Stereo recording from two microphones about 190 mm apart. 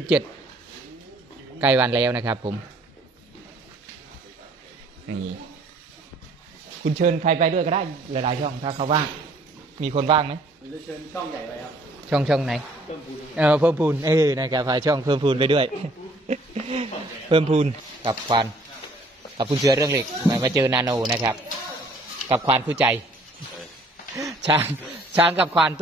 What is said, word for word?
เจ็ดใกล้วันแล้วนะครับผมนี่คุณเชิญใครไปด้วยก็ได้หลายๆช่องถ้าเขาว่างมีคนว่างไหมเชิญช่องใหญ่ไปครับช่องช่องไหนเออเพิ่มพูนเออนะครับพาช่องเพิ่มพูนไปด้วยเพิ่มพูนกับควานกับคุณเชือเรื่องเหล็กมาเจอนาโนนะครับกับควานคู่ใจช้างช้างกับควาน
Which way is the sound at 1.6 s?
10° right (ahead or behind).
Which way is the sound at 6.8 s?
45° right (ahead or behind).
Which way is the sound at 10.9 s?
10° left (ahead or behind).